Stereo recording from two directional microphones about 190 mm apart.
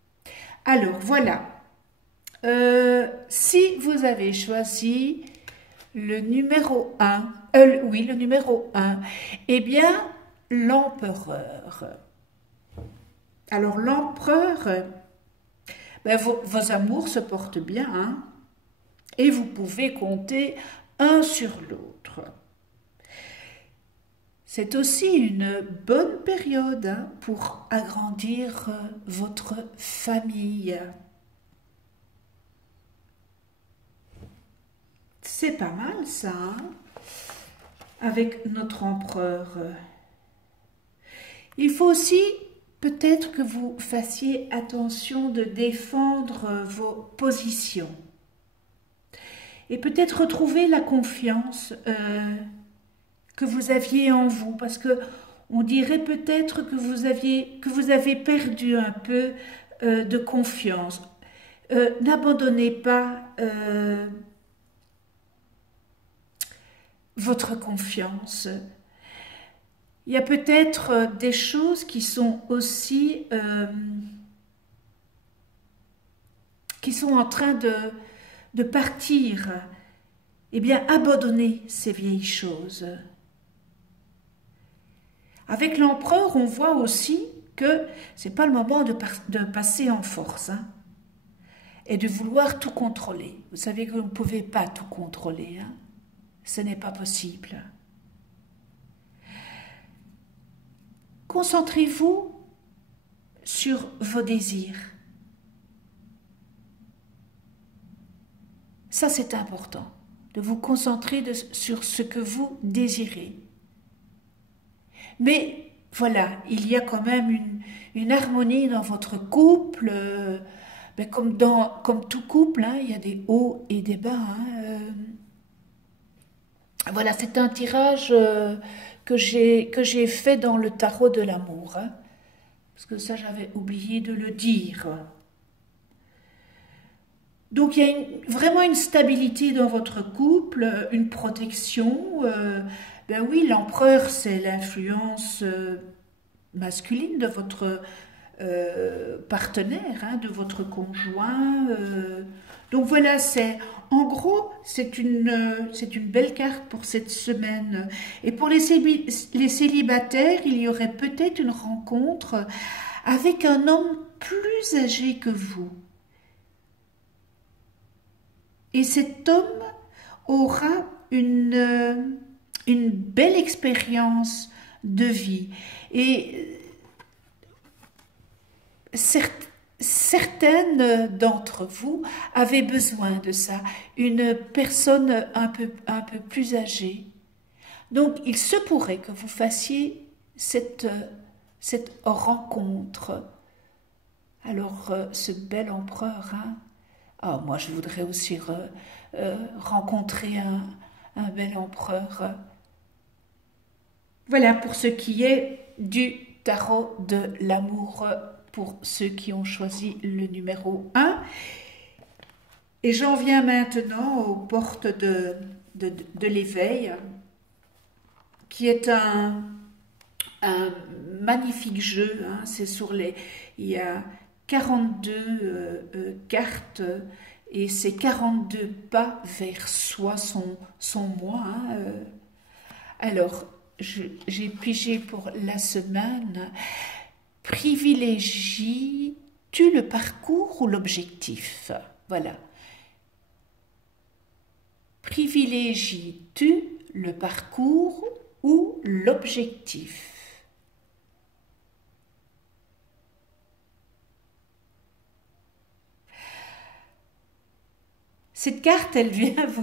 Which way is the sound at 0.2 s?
45° right (ahead or behind).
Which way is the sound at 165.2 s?
50° right (ahead or behind).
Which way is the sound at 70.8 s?
50° right (ahead or behind).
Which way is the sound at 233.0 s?
45° right (ahead or behind).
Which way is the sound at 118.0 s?
50° right (ahead or behind).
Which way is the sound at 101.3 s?
50° right (ahead or behind).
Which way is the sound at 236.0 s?
45° right (ahead or behind).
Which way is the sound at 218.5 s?
50° right (ahead or behind).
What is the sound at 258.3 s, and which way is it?
Speech, 50° right (ahead or behind).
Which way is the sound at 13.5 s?
50° right (ahead or behind).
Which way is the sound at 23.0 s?
50° right (ahead or behind).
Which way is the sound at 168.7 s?
50° right (ahead or behind).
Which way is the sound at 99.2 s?
50° right (ahead or behind).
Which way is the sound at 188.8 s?
45° right (ahead or behind).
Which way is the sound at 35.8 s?
50° right (ahead or behind).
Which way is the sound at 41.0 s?
50° right (ahead or behind).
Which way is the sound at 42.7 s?
50° right (ahead or behind).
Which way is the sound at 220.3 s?
50° right (ahead or behind).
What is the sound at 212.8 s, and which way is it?
Speech, 50° right (ahead or behind).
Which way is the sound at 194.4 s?
45° right (ahead or behind).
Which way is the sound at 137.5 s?
50° right (ahead or behind).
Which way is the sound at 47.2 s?
50° right (ahead or behind).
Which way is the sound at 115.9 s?
45° right (ahead or behind).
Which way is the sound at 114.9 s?
50° right (ahead or behind).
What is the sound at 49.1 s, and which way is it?
A woman's voice, 50° right (ahead or behind).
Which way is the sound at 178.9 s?
45° right (ahead or behind).